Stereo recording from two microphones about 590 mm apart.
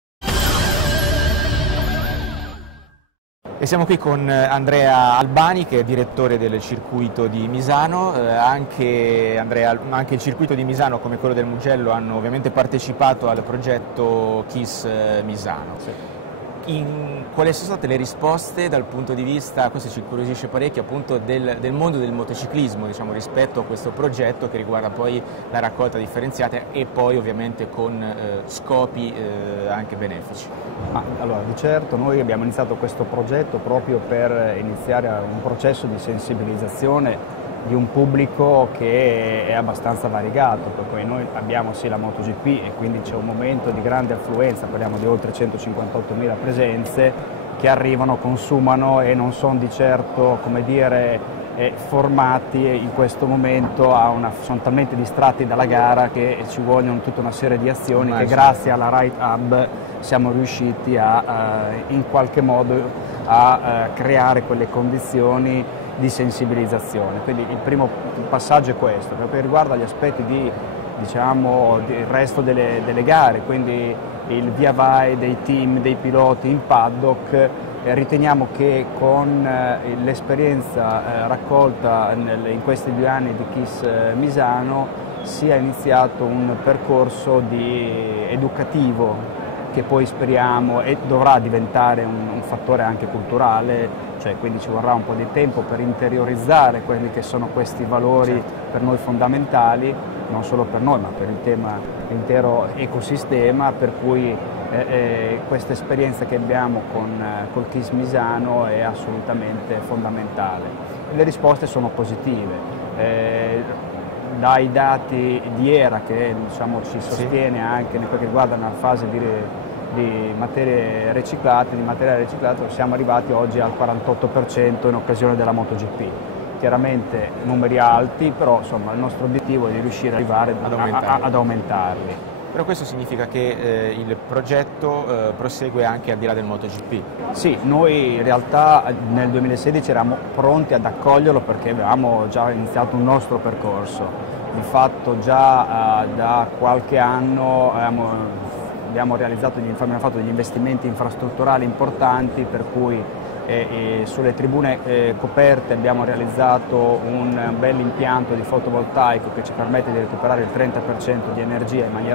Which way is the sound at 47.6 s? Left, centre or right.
Left.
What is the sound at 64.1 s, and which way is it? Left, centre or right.
A man's voice, left.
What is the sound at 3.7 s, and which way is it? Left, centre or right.
A man's voice, right.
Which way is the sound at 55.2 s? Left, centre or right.
Left.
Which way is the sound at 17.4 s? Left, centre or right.
Right.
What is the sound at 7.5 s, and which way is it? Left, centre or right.
A man's voice, right.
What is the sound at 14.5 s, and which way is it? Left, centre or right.
A man's voice, right.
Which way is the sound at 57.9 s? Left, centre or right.
Left.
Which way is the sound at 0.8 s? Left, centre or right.
Centre.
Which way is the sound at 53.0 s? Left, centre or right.
Left.